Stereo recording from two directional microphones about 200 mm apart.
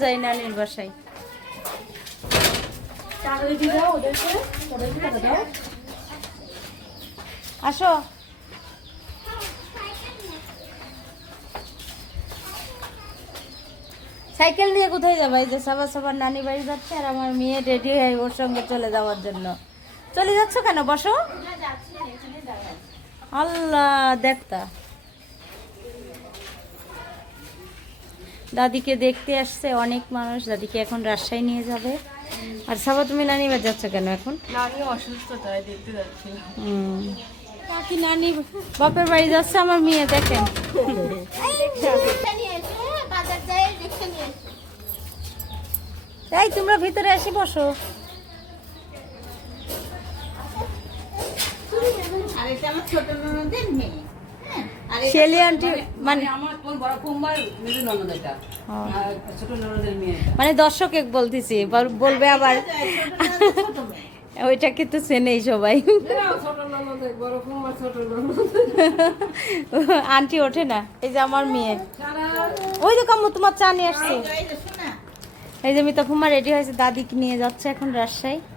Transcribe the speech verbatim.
যাই নানির বাসায়। আসো সাইকেল নিয়ে কোথায় যাবো? এই যে সবার সবার নানি বাড়ি যাচ্ছে আর আমার মেয়ে রেডি হয়ে ওর সঙ্গে চলে যাওয়ার জন্য। চলে যাচ্ছ কেন? বসো। আল্লাহ দেখতা দাদিকে দেখতে আসছে অনেক মানুষ। দাদিকে এখন রাজশাহী নিয়ে যাবে। আর সাবা তুমি নানি বাড়ি যাচ্ছ কেন এখন? নানি অসুস্থ তাই দেখতে যাচ্ছিলাম। হুম কাকি নানি বাপের বাড়ি যাচ্ছে আমার মেয়ে। দেখেন এই তোমরা ভিতরে এসে বসো। শেলি আন্টি মানে মানে দর্শক এক বলতেছি বলবে আবার ওইটা কিন্তু চেনেই সবাই। আন্টি ওঠে না। এই যে আমার মেয়ে। ওই যে কাম্মু তোমার চা নিয়ে আসছে। এই যে মিতা ফুমা রেডি হয়েছে। দাদিকে নিয়ে যাচ্ছে এখন রাজশাহী।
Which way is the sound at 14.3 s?
10° left (ahead or behind).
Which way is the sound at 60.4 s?
Centre (ahead or behind).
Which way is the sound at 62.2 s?
15° left (ahead or behind).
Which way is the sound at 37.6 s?
25° right (ahead or behind).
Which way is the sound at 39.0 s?
5° right (ahead or behind).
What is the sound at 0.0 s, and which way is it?
A woman's voice, 5° right (ahead or behind).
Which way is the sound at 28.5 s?
5° right (ahead or behind).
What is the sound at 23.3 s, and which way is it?
A woman's voice, centre (ahead or behind).